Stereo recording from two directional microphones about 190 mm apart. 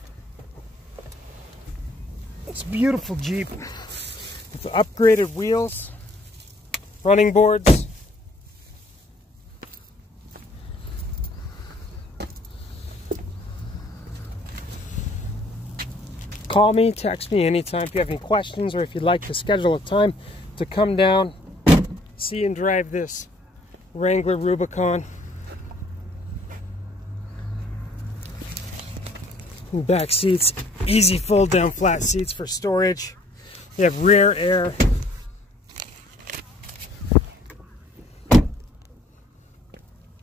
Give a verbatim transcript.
It's a beautiful Jeep with the upgraded wheels, running boards. Call me, text me anytime if you have any questions, or if you'd like to schedule a time to come down, see and drive this Wrangler Rubicon. Back seats, easy fold down flat seats for storage. You have rear air.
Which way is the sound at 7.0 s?
40° left (ahead or behind).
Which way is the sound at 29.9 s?
35° left (ahead or behind).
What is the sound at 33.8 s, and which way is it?
Speech, 45° left (ahead or behind).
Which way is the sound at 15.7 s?
50° right (ahead or behind).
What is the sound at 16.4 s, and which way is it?
Speech, 25° left (ahead or behind).